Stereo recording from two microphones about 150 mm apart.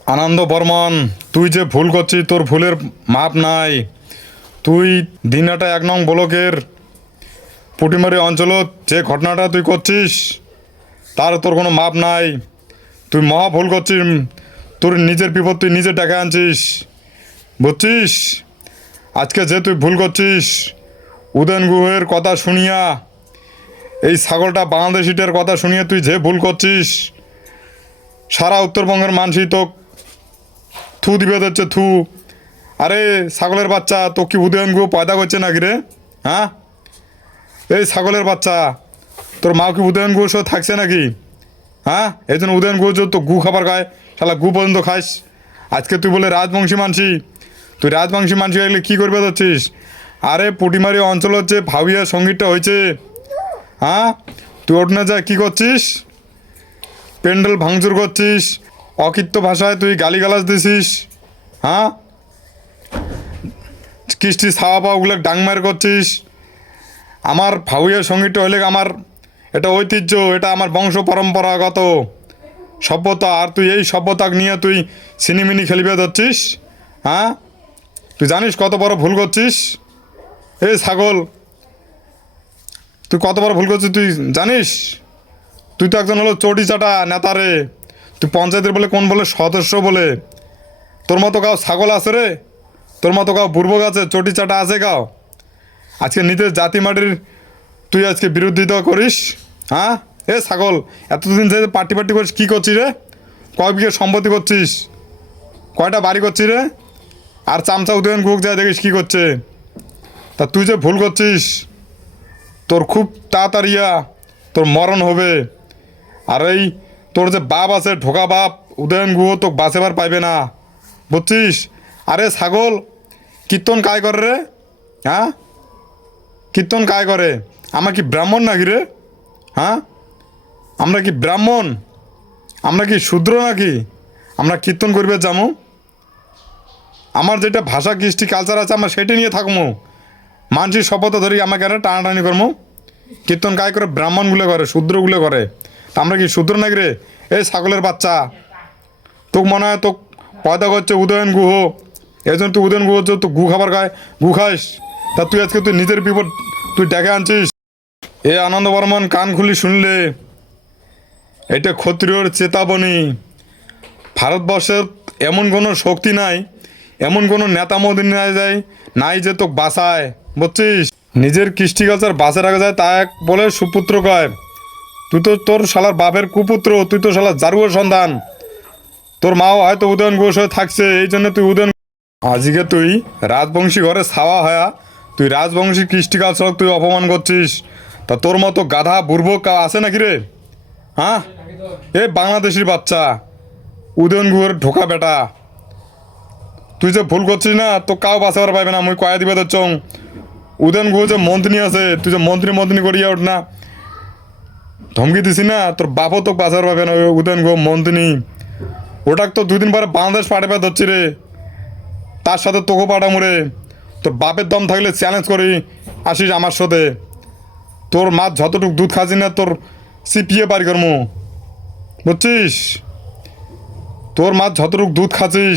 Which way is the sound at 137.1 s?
25° right (ahead or behind).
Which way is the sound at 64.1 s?
20° right (ahead or behind).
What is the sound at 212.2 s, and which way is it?
Speech, 20° right (ahead or behind).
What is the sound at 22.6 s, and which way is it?
Speech, 20° right (ahead or behind).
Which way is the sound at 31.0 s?
25° right (ahead or behind).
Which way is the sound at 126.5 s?
25° right (ahead or behind).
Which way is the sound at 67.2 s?
20° right (ahead or behind).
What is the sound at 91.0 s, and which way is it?
Speech, 25° right (ahead or behind).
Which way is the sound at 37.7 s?
25° right (ahead or behind).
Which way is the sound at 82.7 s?
20° right (ahead or behind).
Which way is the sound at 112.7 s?
25° right (ahead or behind).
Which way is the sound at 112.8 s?
20° right (ahead or behind).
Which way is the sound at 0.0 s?
25° right (ahead or behind).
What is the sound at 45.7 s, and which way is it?
A man's voice, 20° right (ahead or behind).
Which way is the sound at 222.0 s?
20° right (ahead or behind).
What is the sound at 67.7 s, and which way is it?
A man's voice, 20° right (ahead or behind).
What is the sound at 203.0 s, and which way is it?
Speech, 25° right (ahead or behind).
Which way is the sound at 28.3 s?
25° right (ahead or behind).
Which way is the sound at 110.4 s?
25° right (ahead or behind).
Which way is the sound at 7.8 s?
25° right (ahead or behind).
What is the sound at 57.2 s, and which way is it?
A man's voice, 20° right (ahead or behind).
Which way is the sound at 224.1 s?
25° right (ahead or behind).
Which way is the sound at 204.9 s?
20° right (ahead or behind).